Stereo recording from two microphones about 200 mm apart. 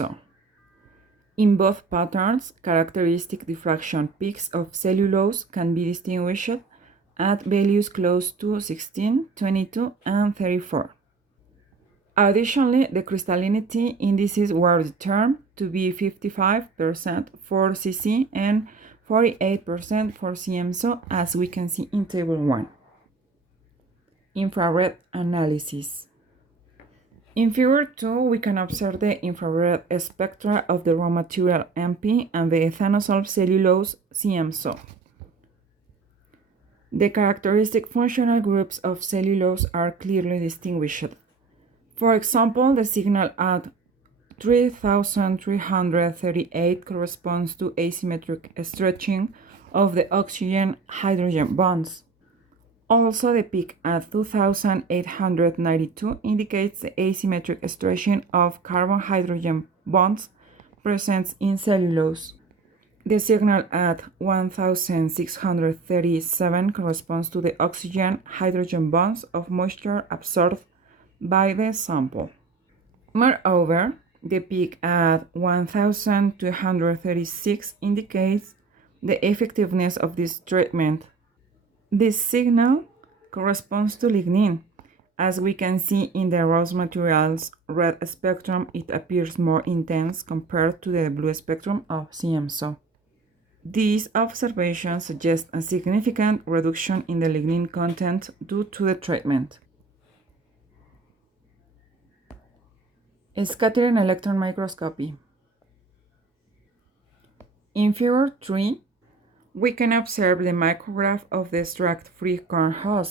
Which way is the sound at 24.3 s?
25° right (ahead or behind).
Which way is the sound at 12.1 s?
40° right (ahead or behind).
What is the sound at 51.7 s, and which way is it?
Speech, 20° right (ahead or behind).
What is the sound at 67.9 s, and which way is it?
Speech, 40° right (ahead or behind).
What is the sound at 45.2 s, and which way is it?
Speech, 40° right (ahead or behind).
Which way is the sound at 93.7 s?
45° right (ahead or behind).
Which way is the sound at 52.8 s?
40° right (ahead or behind).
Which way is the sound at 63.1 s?
45° right (ahead or behind).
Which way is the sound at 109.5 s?
45° right (ahead or behind).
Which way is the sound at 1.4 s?
40° right (ahead or behind).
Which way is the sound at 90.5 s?
40° right (ahead or behind).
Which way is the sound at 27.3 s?
40° right (ahead or behind).